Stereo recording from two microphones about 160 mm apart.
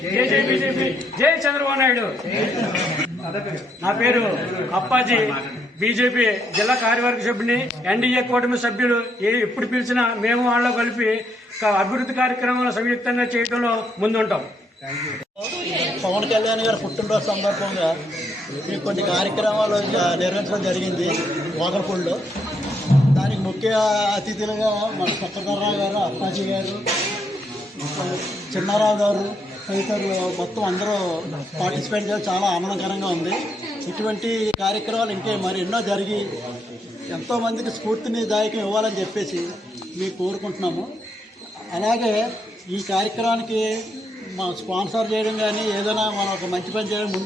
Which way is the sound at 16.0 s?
Centre (ahead or behind).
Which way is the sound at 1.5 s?
20° right (ahead or behind).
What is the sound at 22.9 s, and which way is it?
Music, centre (ahead or behind).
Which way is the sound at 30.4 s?
Centre (ahead or behind).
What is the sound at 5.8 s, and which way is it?
A man's voice, centre (ahead or behind).